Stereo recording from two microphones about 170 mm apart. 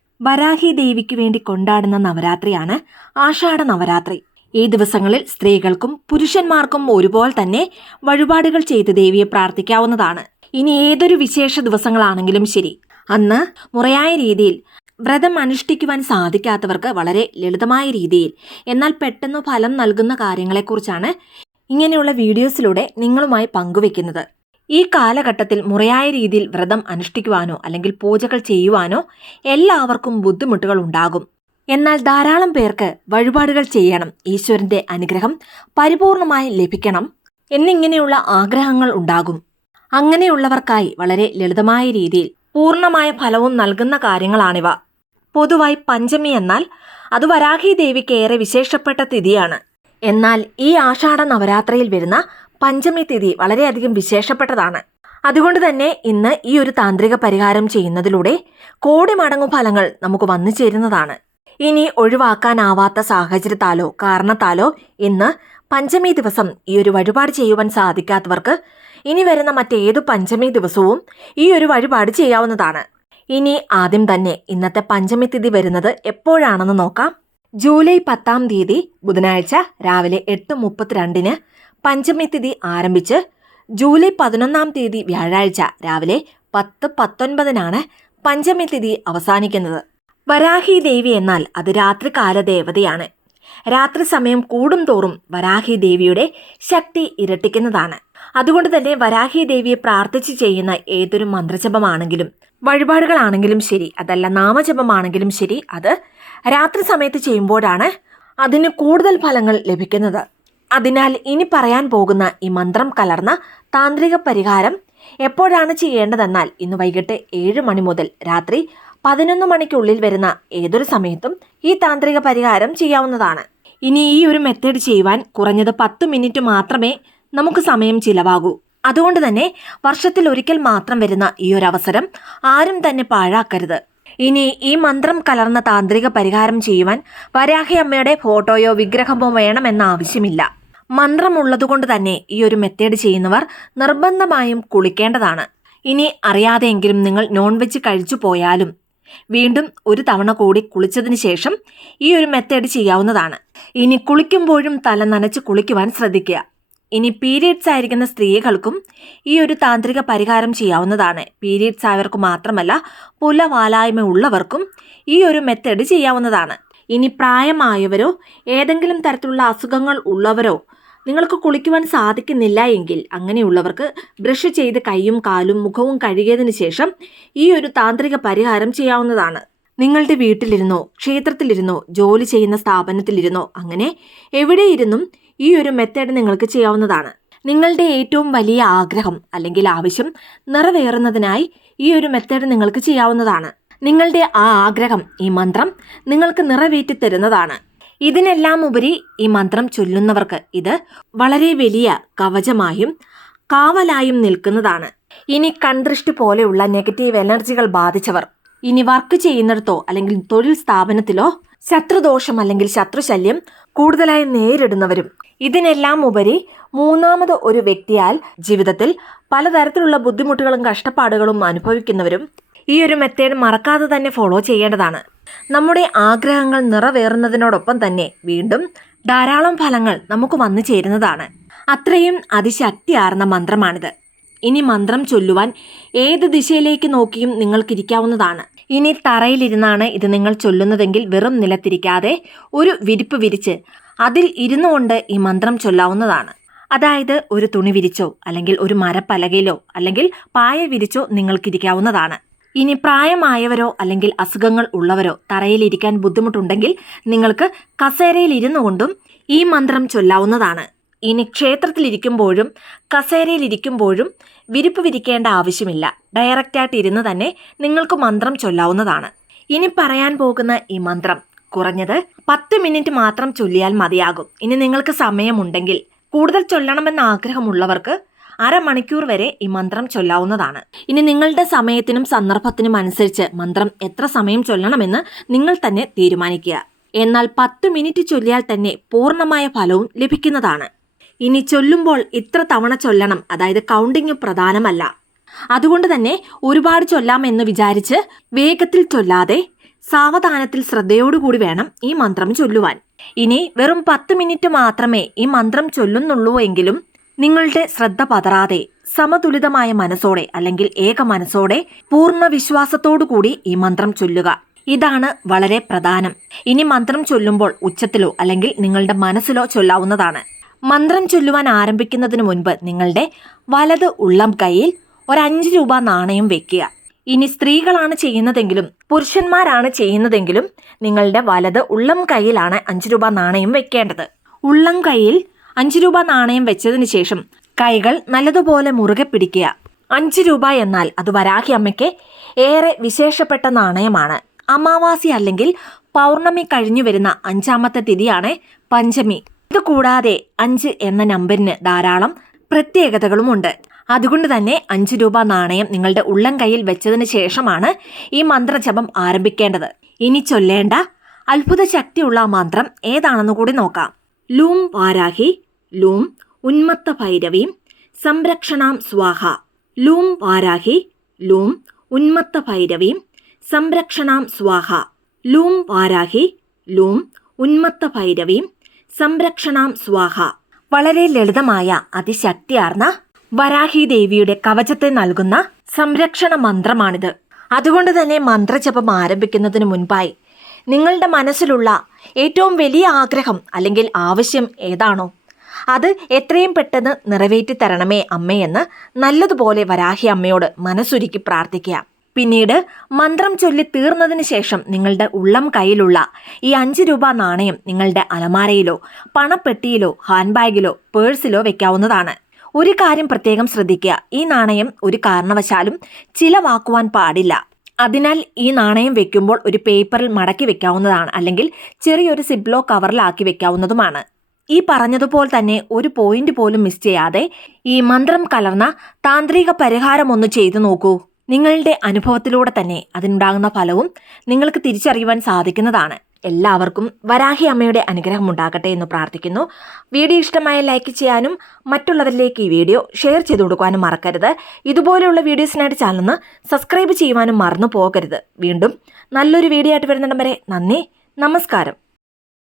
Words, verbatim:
വരാഹി ദേവിക്ക് വേണ്ടി കൊണ്ടാടുന്ന നവരാത്രിയാണ് ആഷാഢ നവരാത്രി. ഈ ദിവസങ്ങളിൽ സ്ത്രീകൾക്കും പുരുഷന്മാർക്കും ഒരുപോലെ തന്നെ വഴിപാടുകൾ ചെയ്ത് ദേവിയെ പ്രാർത്ഥിക്കാവുന്നതാണ്. ഇനി ഏതൊരു വിശേഷ ദിവസങ്ങളാണെങ്കിലും ശരി, അന്ന് മുറയായ രീതിയിൽ വ്രതം അനുഷ്ഠിക്കുവാൻ സാധിക്കാത്തവർക്ക് വളരെ ലളിതമായ രീതിയിൽ എന്നാൽ പെട്ടെന്ന് ഫലം നൽകുന്ന കാര്യങ്ങളെക്കുറിച്ചാണ് ഇങ്ങനെയുള്ള വീഡിയോസിലൂടെ നിങ്ങളുമായി പങ്കുവെക്കുന്നത്. ഈ കാലഘട്ടത്തിൽ മുറയായ രീതിയിൽ വ്രതം അനുഷ്ഠിക്കുവാനോ അല്ലെങ്കിൽ പൂജകൾ ചെയ്യുവാനോ എല്ലാവർക്കും ബുദ്ധിമുട്ടുകൾ ഉണ്ടാകും. എന്നാൽ ധാരാളം പേർക്ക് വഴിപാടുകൾ ചെയ്യണം, ഈശ്വരന്റെ അനുഗ്രഹം പരിപൂർണമായി ലഭിക്കണം എന്നിങ്ങനെയുള്ള ആഗ്രഹങ്ങൾ ഉണ്ടാകും. അങ്ങനെയുള്ളവർക്കായി വളരെ ലളിതമായ രീതിയിൽ പൂർണ്ണമായ ഫലവും നൽകുന്ന കാര്യങ്ങളാണിവ. പൊതുവായി പഞ്ചമി എന്നാൽ അത് വരാഹി ദേവിക്ക് ഏറെ വിശേഷപ്പെട്ട തിഥിയാണ്. എന്നാൽ ഈ ആഷാഢ നവരാത്രിയിൽ വരുന്ന പഞ്ചമി തിഥി വളരെയധികം വിശേഷപ്പെട്ടതാണ്. അതുകൊണ്ട് തന്നെ ഇന്ന് ഈ ഒരു താന്ത്രിക പരിഹാരം ചെയ്യുന്നതിലൂടെ കോടി മടങ്ങു ഫലങ്ങൾ നമുക്ക് വന്നു ചേരുന്നതാണ്. ഇനി ഒഴിവാക്കാനാവാത്ത സാഹചര്യത്താലോ കാരണത്താലോ ഇന്ന് പഞ്ചമി ദിവസം ഈ ഒരു വഴിപാട് ചെയ്യുവാൻ സാധിക്കാത്തവർക്ക് ഇനി വരുന്ന മറ്റേതു പഞ്ചമി ദിവസവും ഈ ഒരു വഴിപാട് ചെയ്യാവുന്നതാണ്. ഇനി ആദ്യം തന്നെ ഇന്നത്തെ പഞ്ചമി തിഥി വരുന്നത് എപ്പോഴാണെന്ന് നോക്കാം. ജൂലൈ പത്താം തീയതി ബുധനാഴ്ച രാവിലെ എട്ട് മുപ്പത്തിരണ്ടിന് പഞ്ചമി തിഥി ആരംഭിച്ച് ജൂലൈ പതിനൊന്നാം തീയതി വ്യാഴാഴ്ച രാവിലെ പത്ത് പത്തൊൻപതിനാണ് പഞ്ചമി തിഥി അവസാനിക്കുന്നത്. വരാഹി ദേവി എന്നാൽ അത് രാത്രികാല ദേവതയാണ്. രാത്രി സമയം കൂടും തോറും വരാഹി ദേവിയുടെ ശക്തി ഇരട്ടിക്കുന്നതാണ്. അതുകൊണ്ട് തന്നെ വരാഹി ദേവിയെ പ്രാർത്ഥിച്ച് ചെയ്യുന്ന ഏതൊരു മന്ത്രജപമാണെങ്കിലും വഴിപാടുകളാണെങ്കിലും ശരി, അതല്ല നാമജപമാണെങ്കിലും ശരി, അത് രാത്രി സമയത്ത് ചെയ്യുമ്പോഴാണ് അതിന് കൂടുതൽ ഫലങ്ങൾ ലഭിക്കുന്നത്. അതിനാൽ ഇനി പറയാൻ പോകുന്ന ഈ മന്ത്രം കലർന്ന താന്ത്രിക പരിഹാരം എപ്പോഴാണ് ചെയ്യേണ്ടതെന്നാൽ ഇന്ന് വൈകിട്ട് ഏഴ് മണി മുതൽ രാത്രി പതിനൊന്ന് മണിക്കുള്ളിൽ വരുന്ന ഏതൊരു സമയത്തും ഈ താന്ത്രിക പരിഹാരം ചെയ്യാവുന്നതാണ്. ഇനി ഈ ഒരു മെത്തേഡ് ചെയ്യുവാൻ കുറഞ്ഞത് പത്ത് മിനിറ്റ് മാത്രമേ നമുക്ക് സമയം ചിലവാകൂ. അതുകൊണ്ട് തന്നെ വർഷത്തിൽ ഒരിക്കൽ മാത്രം വരുന്ന ഈ ഒരു അവസരം ആരും തന്നെ പാഴാക്കരുത്. ഇനി ഈ മന്ത്രം കലർന്ന താന്ത്രിക പരിഹാരം ചെയ്യുവാൻ വരാഹി അമ്മയുടെ ഫോട്ടോയോ വിഗ്രഹമോ വേണമെന്ന ആവശ്യമില്ല. മന്ത്രമുള്ളതുകൊണ്ട് തന്നെ ഈ ഒരു മെത്തേഡ് ചെയ്യുന്നവർ നിർബന്ധമായും കുളിക്കേണ്ടതാണ്. ഇനി അറിയാതെയെങ്കിലും നിങ്ങൾ നോൺ വെജ് കഴിച്ചു പോയാലും വീണ്ടും ഒരു തവണ കൂടി കുളിച്ചതിന് ശേഷം ഈ ഒരു മെത്തേഡ് ചെയ്യാവുന്നതാണ്. ഇനി കുളിക്കുമ്പോഴും തല നനച്ച് കുളിക്കുവാൻ ശ്രദ്ധിക്കുക. ഇനി പീരിയഡ്സ് ആയിരിക്കുന്ന സ്ത്രീകൾക്കും ഈ ഒരു താന്ത്രിക പരിഹാരം ചെയ്യാവുന്നതാണ്. പീരിയഡ്സ് ആയവർക്ക് മാത്രമല്ല പുലവാലായ്മ ഉള്ളവർക്കും ഈ ഒരു മെത്തേഡ് ചെയ്യാവുന്നതാണ്. ഇനി പ്രായമായവരോ ഏതെങ്കിലും തരത്തിലുള്ള അസുഖങ്ങൾ ഉള്ളവരോ നിങ്ങൾക്ക് കുളിക്കുവാൻ സാധിക്കുന്നില്ല എങ്കിൽ അങ്ങനെയുള്ളവർക്ക് ബ്രഷ് ചെയ്ത് കൈയും കാലും മുഖവും കഴുകിയതിന് ശേഷം ഈ ഒരു താന്ത്രിക പരിഹാരം ചെയ്യാവുന്നതാണ്. നിങ്ങളുടെ വീട്ടിലിരുന്നോ ക്ഷേത്രത്തിലിരുന്നോ ജോലി ചെയ്യുന്ന സ്ഥാപനത്തിലിരുന്നോ അങ്ങനെ എവിടെയിരുന്നും ഈ ഒരു മെത്തേഡ് നിങ്ങൾക്ക് ചെയ്യാവുന്നതാണ്. നിങ്ങളുടെ ഏറ്റവും വലിയ ആഗ്രഹം അല്ലെങ്കിൽ ആവശ്യം നിറവേറുന്നതിനായി ഈ ഒരു മെത്തേഡ് നിങ്ങൾക്ക് ചെയ്യാവുന്നതാണ്. നിങ്ങളുടെ ആ ആഗ്രഹം ഈ മന്ത്രം നിങ്ങൾക്ക് നിറവേറ്റി തരുന്നതാണ്. ഇതിനെല്ലാം ഉപരി ഈ മന്ത്രം ചൊല്ലുന്നവർക്ക് ഇത് വളരെ വലിയ കവചമായും കാവലായും നിൽക്കുന്നതാണ്. ഇനി കൺദൃഷ്ടി പോലെയുള്ള നെഗറ്റീവ് എനർജികൾ ബാധിച്ചവർ, ഇനി വർക്ക് ചെയ്യുന്നിടത്തോ അല്ലെങ്കിൽ തൊഴിൽ സ്ഥാപനത്തിലോ ശത്രുദോഷം അല്ലെങ്കിൽ ശത്രുശല്യം കൂടുതലായി നേരിടുന്നവരും, ഇതിനെല്ലാം ഉപരി മൂന്നാമത് ഒരു വ്യക്തിയാൽ ജീവിതത്തിൽ പലതരത്തിലുള്ള ബുദ്ധിമുട്ടുകളും കഷ്ടപ്പാടുകളും അനുഭവിക്കുന്നവരും ഈ ഒരു മെത്തേഡ് മറക്കാതെ തന്നെ ഫോളോ ചെയ്യേണ്ടതാണ്. നമ്മുടെ ആഗ്രഹങ്ങൾ നിറവേറുന്നതിനോടൊപ്പം തന്നെ വീണ്ടും ധാരാളം ഫലങ്ങൾ നമുക്ക് വന്നു ചേരുന്നതാണ്. അത്രയും അതിശക്തിയാർന്ന മന്ത്രമാണിത്. ഇനി മന്ത്രം ചൊല്ലുവാൻ ഏത് ദിശയിലേക്ക് നോക്കിയും നിങ്ങൾക്കിരിക്കാവുന്നതാണ്. ഇനി തറയിലിരുന്നാണ് ഇത് നിങ്ങൾ ചൊല്ലുന്നതെങ്കിൽ വെറും നിലത്തിരിക്കാതെ ഒരു വിരിപ്പ് വിരിച്ച് അതിൽ ഇരുന്നു കൊണ്ട് ഈ മന്ത്രം ചൊല്ലാവുന്നതാണ്. അതായത് ഒരു തുണി വിരിച്ചോ അല്ലെങ്കിൽ ഒരു മരപ്പലകയിലോ അല്ലെങ്കിൽ പായ വിരിച്ചോ നിങ്ങൾക്കിരിക്കാവുന്നതാണ്. ഇനി പ്രായമായവരോ അല്ലെങ്കിൽ അസുഖങ്ങൾ ഉള്ളവരോ തറയിലിരിക്കാൻ ബുദ്ധിമുട്ടുണ്ടെങ്കിൽ നിങ്ങൾക്ക് കസേരയിൽ ഇരുന്നു കൊണ്ടും ഈ മന്ത്രം ചൊല്ലാവുന്നതാണ്. ഇനി ക്ഷേത്രത്തിലിരിക്കുമ്പോഴും കസേരയിലിരിക്കുമ്പോഴും വിരിപ്പ് വിരിക്കേണ്ട ആവശ്യമില്ല. ഡയറക്റ്റായിട്ട് ഇരുന്ന് തന്നെ നിങ്ങൾക്ക് മന്ത്രം ചൊല്ലാവുന്നതാണ്. ഇനി പറയാൻ പോകുന്ന ഈ മന്ത്രം കുറഞ്ഞത് പത്ത് മിനിറ്റ് മാത്രം ചൊല്ലിയാൽ മതിയാകും. ഇനി നിങ്ങൾക്ക് സമയമുണ്ടെങ്കിൽ കൂടുതൽ ചൊല്ലണമെന്ന ആഗ്രഹമുള്ളവർക്ക് അരമണിക്കൂർ വരെ ഈ മന്ത്രം ചൊല്ലാവുന്നതാണ്. ഇനി നിങ്ങളുടെ സമയത്തിനും സന്ദർഭത്തിനും അനുസരിച്ച് മന്ത്രം എത്ര സമയം ചൊല്ലണമെന്ന് നിങ്ങൾ തന്നെ തീരുമാനിക്കുക. എന്നാൽ പത്ത് മിനിറ്റ് ചൊല്ലിയാൽ തന്നെ പൂർണ്ണമായ ഫലവും ലഭിക്കുന്നതാണ്. ഇനി ചൊല്ലുമ്പോൾ ഇത്ര തവണ ചൊല്ലണം, അതായത് കൗണ്ടിങ് പ്രധാനമല്ല. അതുകൊണ്ട് തന്നെ ഒരുപാട് ചൊല്ലാമെന്ന് വിചാരിച്ച് വേഗത്തിൽ ചൊല്ലാതെ സാവധാനത്തിൽ ശ്രദ്ധയോടുകൂടി വേണം ഈ മന്ത്രം ചൊല്ലുവാൻ. ഇനി വെറും പത്ത് മിനിറ്റ് മാത്രമേ ഈ മന്ത്രം ചൊല്ലുന്നുള്ളൂ എങ്കിലും നിങ്ങളുടെ ശ്രദ്ധ പതറാതെ സമതുലിതമായ മനസ്സോടെ അല്ലെങ്കിൽ ഏക മനസ്സോടെ പൂർണ്ണ വിശ്വാസത്തോടു കൂടി ഈ മന്ത്രം ചൊല്ലുക. ഇതാണ് വളരെ പ്രധാനം. ഇനി മന്ത്രം ചൊല്ലുമ്പോൾ ഉച്ചത്തിലോ അല്ലെങ്കിൽ നിങ്ങളുടെ മനസ്സിലോ ചൊല്ലാവുന്നതാണ്. മന്ത്രം ചൊല്ലുവാൻ ആരംഭിക്കുന്നതിന് മുൻപ് നിങ്ങളുടെ വലത് ഉള്ളം കൈയിൽ ഒരു അഞ്ച് രൂപ നാണയം വെക്കുക. ഇനി സ്ത്രീകളാണ് ചെയ്യുന്നതെങ്കിലും പുരുഷന്മാരാണ് ചെയ്യുന്നതെങ്കിലും നിങ്ങളുടെ വലത് ഉള്ളം കൈയിലാണ് അഞ്ച് രൂപ നാണയം വെക്കേണ്ടത്. ഉള്ളം കൈയിൽ അഞ്ച് രൂപ നാണയം വെച്ചതിന് ശേഷം കൈകൾ നല്ലതുപോലെ മുറുകെ പിടിക്കുക. അഞ്ച് രൂപ എന്നാൽ അത് വരാഹി അമ്മയ്ക്ക് ഏറെ വിശേഷപ്പെട്ട നാണയമാണ്. അമാവാസി അല്ലെങ്കിൽ പൗർണമി കഴിഞ്ഞു വരുന്ന അഞ്ചാമത്തെ തിഥിയാണ് പഞ്ചമി. ഇത് കൂടാതെ അഞ്ച് എന്ന നമ്പറിന് ധാരാളം പ്രത്യേകതകളുമുണ്ട്. അതുകൊണ്ട് തന്നെ അഞ്ച് രൂപ നാണയം നിങ്ങളുടെ ഉള്ളം കൈയിൽ വെച്ചതിന് ശേഷമാണ് ഈ മന്ത്രജപം ആരംഭിക്കേണ്ടത്. ഇനി ചൊല്ലേണ്ട അത്ഭുത ശക്തിയുള്ള മന്ത്രം ഏതാണെന്ന് കൂടി നോക്കാം. ലൂം വാരാഹി, ലൂം ഉന്മത്ത ഭൈരവീം സംരക്ഷണാം സ്വാഹ. ലൂം വാരാഹി, ലൂം ഉന്മത്ത ഭൈരവീം സംരക്ഷണാം സ്വാഹ. ലൂം വാരാഹി, ലൂം ഉന്മത്ത ഭൈരവീം സംരക്ഷണാം സ്വാഹ. വളരെ ലളിതമായ അതിശക്തിയാർന്ന വരാഹി ദേവിയുടെ കവചത്തെ നൽകുന്ന സംരക്ഷണ മന്ത്രമാണിത്. അതുകൊണ്ട് തന്നെ മന്ത്രജപം ആരംഭിക്കുന്നതിന് മുൻപായി നിങ്ങളുടെ മനസ്സിലുള്ള ഏറ്റവും വലിയ ആഗ്രഹം അല്ലെങ്കിൽ ആവശ്യം ഏതാണോ അത് എത്രയും പെട്ടെന്ന് നിറവേറ്റി തരണമേ അമ്മയെന്ന് നല്ലതുപോലെ വരാഹി അമ്മയോട് മനസ്സുരുക്കി പ്രാർത്ഥിക്കുക. പിന്നീട് മന്ത്രം ചൊല്ലി തീർന്നതിന് ശേഷം നിങ്ങളുടെ ഉള്ളം കയ്യിലുള്ള ഈ അഞ്ച് രൂപ നാണയം നിങ്ങളുടെ അലമാരയിലോ പണപ്പെട്ടിയിലോ ഹാൻഡ് ബാഗിലോ പേഴ്സിലോ വെക്കാവുന്നതാണ്. ഒരു കാര്യം പ്രത്യേകം ശ്രദ്ധിക്കുക, ഈ നാണയം ഒരു കാരണവശാലും ചിലവാക്കുവാൻ പാടില്ല. അതിനാൽ ഈ നാണയം വെക്കുമ്പോൾ ഒരു പേപ്പറിൽ മടക്കി വെക്കാവുന്നതാണ്, അല്ലെങ്കിൽ ചെറിയൊരു സിബ്ലോ കവറിലാക്കി വെക്കാവുന്നതുമാണ്. ഈ പറഞ്ഞതുപോലെ തന്നെ ഒരു പോയിന്റ് പോലും മിസ് ചെയ്യാതെ ഈ മന്ത്രം കലർന്ന താന്ത്രിക പരിഹാരം ഒന്ന് ചെയ്തു നോക്കൂ. നിങ്ങളുടെ അനുഭവത്തിലൂടെ തന്നെ അതിനുണ്ടാകുന്ന ഫലവും നിങ്ങൾക്ക് തിരിച്ചറിയുവാൻ സാധിക്കുന്നതാണ്. എല്ലാവർക്കും വരാഹി അമ്മയുടെ അനുഗ്രഹം ഉണ്ടാകട്ടെ എന്ന് പ്രാർത്ഥിക്കുന്നു. വീഡിയോ ഇഷ്ടമായ ലൈക്ക് ചെയ്യാനും മറ്റുള്ളവരിലേക്ക് ഈ വീഡിയോ ഷെയർ ചെയ്തു കൊടുക്കാനും മറക്കരുത്. ഇതുപോലെയുള്ള വീഡിയോസിനായിട്ട് ചാനൽ സബ്സ്ക്രൈബ് ചെയ്യുവാനും മറന്നു പോകരുത്. വീണ്ടും നല്ലൊരു വീഡിയോ ആയിട്ട് വരുന്നിടം വരെ നന്ദി, നമസ്കാരം.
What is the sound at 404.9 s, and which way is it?
A woman's voice, 5° left (ahead or behind).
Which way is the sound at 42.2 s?
5° right (ahead or behind).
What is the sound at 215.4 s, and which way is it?
Speech, centre (ahead or behind).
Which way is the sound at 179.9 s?
Centre (ahead or behind).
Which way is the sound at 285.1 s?
5° left (ahead or behind).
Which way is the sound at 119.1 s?
10° left (ahead or behind).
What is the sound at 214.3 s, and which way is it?
A woman's voice, 15° left (ahead or behind).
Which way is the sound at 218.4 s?
Centre (ahead or behind).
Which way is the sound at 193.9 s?
5° left (ahead or behind).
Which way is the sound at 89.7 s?
15° right (ahead or behind).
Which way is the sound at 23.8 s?
30° left (ahead or behind).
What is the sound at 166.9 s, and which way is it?
Speech, 5° right (ahead or behind).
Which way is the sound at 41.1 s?
25° left (ahead or behind).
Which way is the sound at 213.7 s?
15° left (ahead or behind).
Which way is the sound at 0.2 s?
15° right (ahead or behind).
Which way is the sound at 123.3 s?
10° right (ahead or behind).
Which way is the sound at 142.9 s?
5° left (ahead or behind).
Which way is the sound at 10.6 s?
10° right (ahead or behind).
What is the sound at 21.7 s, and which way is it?
A woman's voice, 30° left (ahead or behind).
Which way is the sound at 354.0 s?
10° left (ahead or behind).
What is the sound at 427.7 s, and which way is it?
A woman's voice, 10° right (ahead or behind).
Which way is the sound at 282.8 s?
Centre (ahead or behind).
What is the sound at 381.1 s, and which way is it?
A woman's voice, 10° right (ahead or behind).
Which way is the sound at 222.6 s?
15° right (ahead or behind).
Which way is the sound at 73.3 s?
5° right (ahead or behind).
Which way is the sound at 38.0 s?
30° left (ahead or behind).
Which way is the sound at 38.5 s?
5° left (ahead or behind).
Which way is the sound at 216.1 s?
15° left (ahead or behind).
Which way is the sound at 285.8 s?
Centre (ahead or behind).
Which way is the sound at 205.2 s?
5° left (ahead or behind).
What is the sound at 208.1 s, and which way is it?
A woman's voice, 5° right (ahead or behind).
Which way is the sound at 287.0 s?
Centre (ahead or behind).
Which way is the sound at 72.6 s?
15° right (ahead or behind).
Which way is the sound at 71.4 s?
5° left (ahead or behind).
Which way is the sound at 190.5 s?
35° left (ahead or behind).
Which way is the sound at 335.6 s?
5° left (ahead or behind).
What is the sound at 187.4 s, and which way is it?
A woman's voice, 25° left (ahead or behind).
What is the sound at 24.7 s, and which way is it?
A woman's voice, centre (ahead or behind).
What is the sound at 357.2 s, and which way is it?
A woman's voice, 5° left (ahead or behind).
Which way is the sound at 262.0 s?
5° right (ahead or behind).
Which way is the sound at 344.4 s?
Centre (ahead or behind).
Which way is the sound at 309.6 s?
5° left (ahead or behind).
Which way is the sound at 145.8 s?
10° right (ahead or behind).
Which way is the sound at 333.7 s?
Centre (ahead or behind).